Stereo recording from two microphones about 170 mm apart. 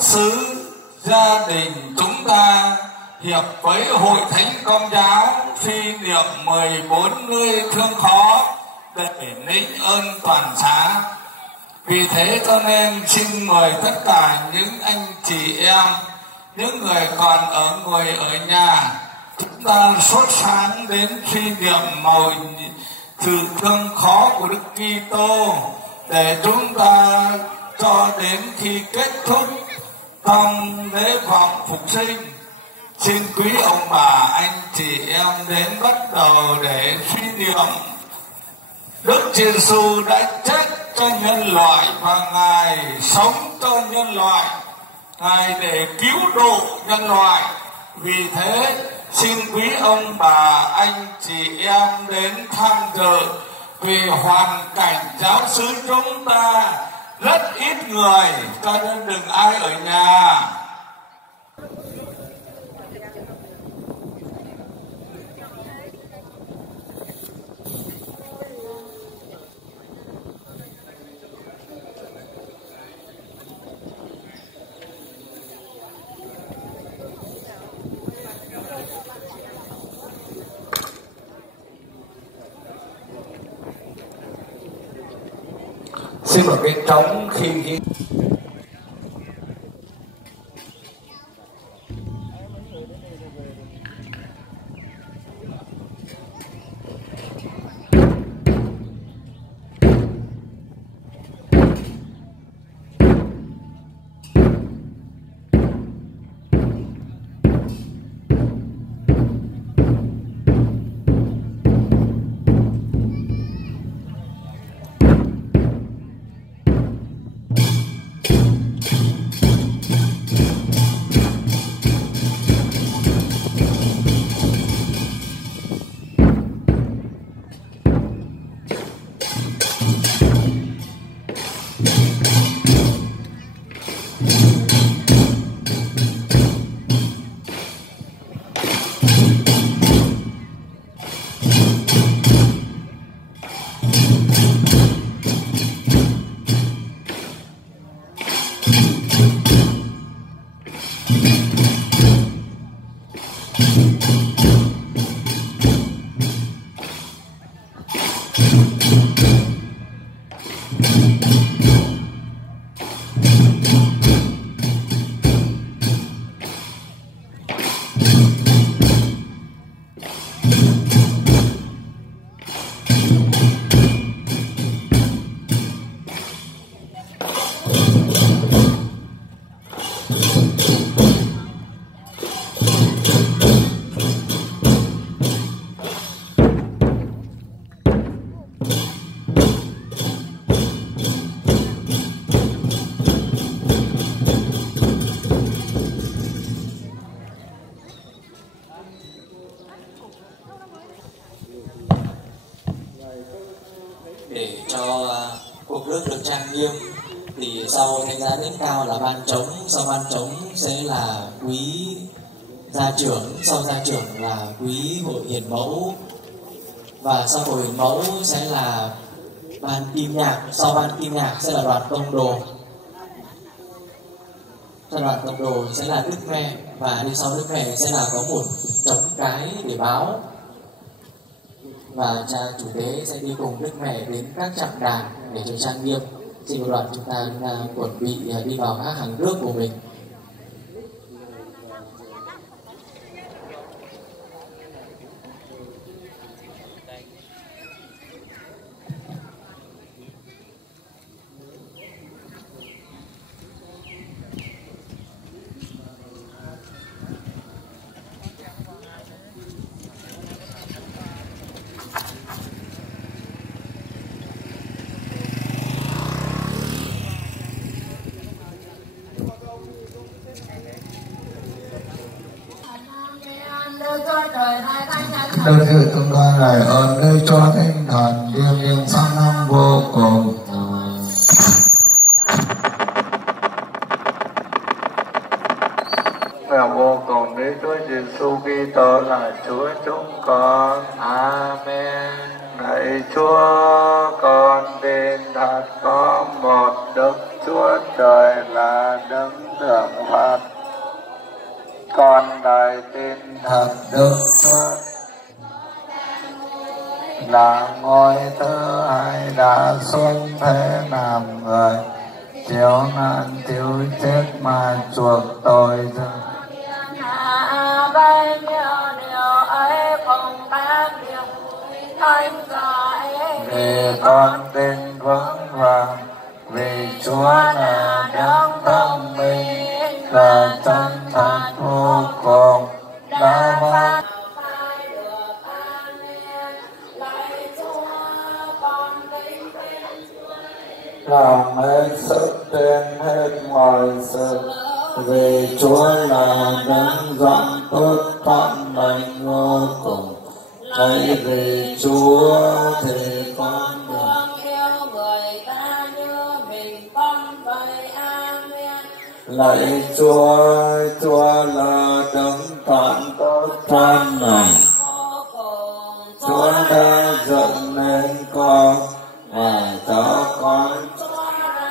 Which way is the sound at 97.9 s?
65° left (ahead or behind).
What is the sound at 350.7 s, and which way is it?
A man's voice, 30° left (ahead or behind).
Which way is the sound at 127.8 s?
65° left (ahead or behind).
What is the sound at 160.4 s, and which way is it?
Music, 65° left (ahead or behind).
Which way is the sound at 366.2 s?
35° left (ahead or behind).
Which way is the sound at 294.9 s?
10° left (ahead or behind).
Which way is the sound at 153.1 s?
60° left (ahead or behind).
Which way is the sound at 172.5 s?
60° left (ahead or behind).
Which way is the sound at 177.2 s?
35° left (ahead or behind).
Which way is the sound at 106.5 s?
65° left (ahead or behind).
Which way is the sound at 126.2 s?
65° left (ahead or behind).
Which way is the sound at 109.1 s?
65° left (ahead or behind).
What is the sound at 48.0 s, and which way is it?
A man's voice, 50° right (ahead or behind).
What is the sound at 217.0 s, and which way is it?
A man's voice, 45° right (ahead or behind).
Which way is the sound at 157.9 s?
60° left (ahead or behind).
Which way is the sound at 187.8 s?
35° left (ahead or behind).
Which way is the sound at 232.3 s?
30° right (ahead or behind).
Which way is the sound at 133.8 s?
65° left (ahead or behind).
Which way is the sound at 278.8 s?
25° right (ahead or behind).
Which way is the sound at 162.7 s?
65° left (ahead or behind).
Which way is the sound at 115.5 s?
60° left (ahead or behind).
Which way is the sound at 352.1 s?
35° left (ahead or behind).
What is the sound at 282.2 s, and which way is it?
Music, 10° left (ahead or behind).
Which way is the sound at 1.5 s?
50° right (ahead or behind).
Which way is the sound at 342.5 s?
30° left (ahead or behind).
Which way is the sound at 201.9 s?
15° right (ahead or behind).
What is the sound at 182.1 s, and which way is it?
Music, 30° left (ahead or behind).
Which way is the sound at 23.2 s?
50° right (ahead or behind).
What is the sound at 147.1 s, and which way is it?
Music, 60° left (ahead or behind).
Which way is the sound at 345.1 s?
30° left (ahead or behind).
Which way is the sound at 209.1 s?
40° right (ahead or behind).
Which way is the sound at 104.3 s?
65° left (ahead or behind).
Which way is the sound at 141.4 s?
60° left (ahead or behind).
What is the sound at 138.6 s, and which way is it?
Music, 60° left (ahead or behind).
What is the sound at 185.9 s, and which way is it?
Music, 30° left (ahead or behind).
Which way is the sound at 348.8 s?
35° left (ahead or behind).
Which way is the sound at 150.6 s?
60° left (ahead or behind).